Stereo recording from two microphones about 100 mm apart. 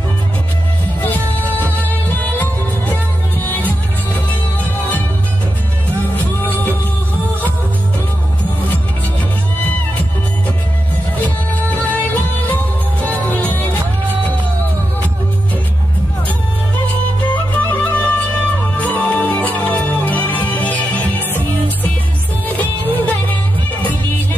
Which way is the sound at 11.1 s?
15° left (ahead or behind).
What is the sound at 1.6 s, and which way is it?
Music, 15° left (ahead or behind).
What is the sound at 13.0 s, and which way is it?
Music, 15° left (ahead or behind).